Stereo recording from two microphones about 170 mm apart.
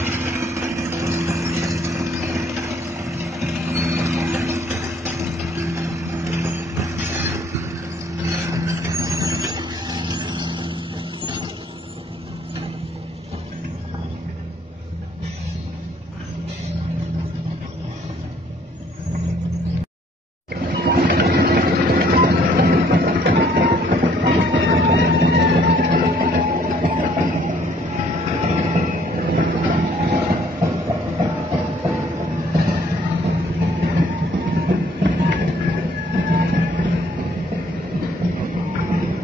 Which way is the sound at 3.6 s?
15° right (ahead or behind).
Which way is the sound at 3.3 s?
Centre (ahead or behind).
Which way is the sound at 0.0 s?
15° right (ahead or behind).